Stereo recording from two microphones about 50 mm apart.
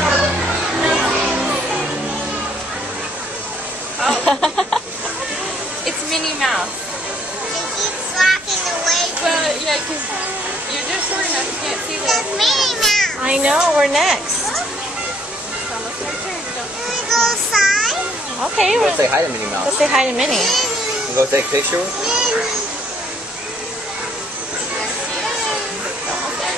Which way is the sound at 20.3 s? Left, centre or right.
Centre.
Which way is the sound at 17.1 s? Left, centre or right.
Centre.